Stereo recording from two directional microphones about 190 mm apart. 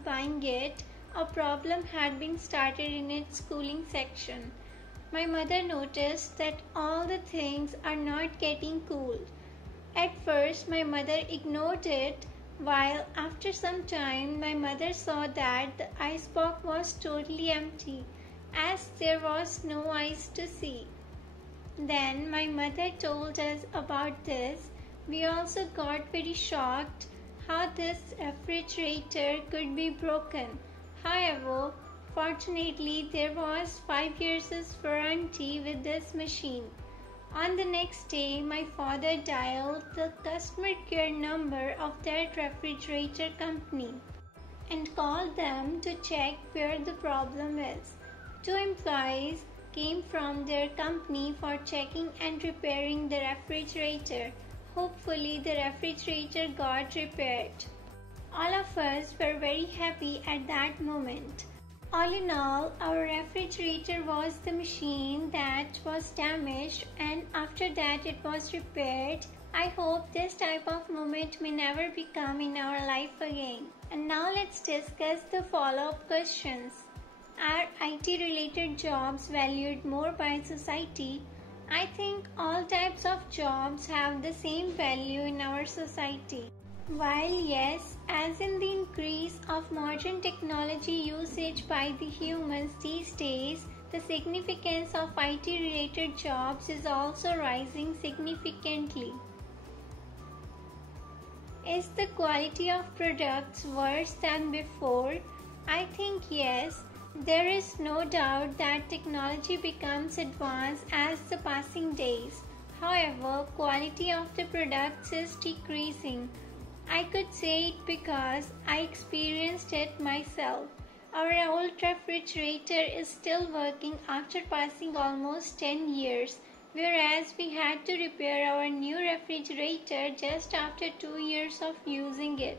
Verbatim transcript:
Buying it, a problem had been started in its cooling section. My mother noticed that all the things are not getting cooled. At first, my mother ignored it, while after some time, my mother saw that the icebox was totally empty, as there was no ice to see. Then my mother told us about this. We also got very shocked how this refrigerator could be broken. However, fortunately, there was five years of warranty with this machine. On the next day, my father dialed the customer care number of that refrigerator company and called them to check where the problem is. Two employees came from their company for checking and repairing the refrigerator. Hopefully, the refrigerator got repaired. All of us were very happy at that moment. All in all, our refrigerator was the machine that was damaged, and after that it was repaired. I hope this type of moment may never become in our life again. And now let's discuss the follow-up questions. Are I T-related jobs valued more by society? I think all types of jobs have the same value in our society. While yes, as in the increase of modern technology usage by the humans these days, the significance of I T-related jobs is also rising significantly. Is the quality of products worse than before? I think yes. There is no doubt that technology becomes advanced as the passing days. However, quality of the products is decreasing. I could say it because I experienced it myself. Our old refrigerator is still working after passing almost ten years, whereas we had to repair our new refrigerator just after two years of using it.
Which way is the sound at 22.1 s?
10° left (ahead or behind).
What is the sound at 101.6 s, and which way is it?
Speech, 10° left (ahead or behind).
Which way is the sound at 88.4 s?
10° left (ahead or behind).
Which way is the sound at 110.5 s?
10° left (ahead or behind).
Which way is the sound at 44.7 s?
10° left (ahead or behind).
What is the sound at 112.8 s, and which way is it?
A woman's voice, 10° left (ahead or behind).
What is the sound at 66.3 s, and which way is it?
A woman's voice, 10° left (ahead or behind).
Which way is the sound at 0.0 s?
10° left (ahead or behind).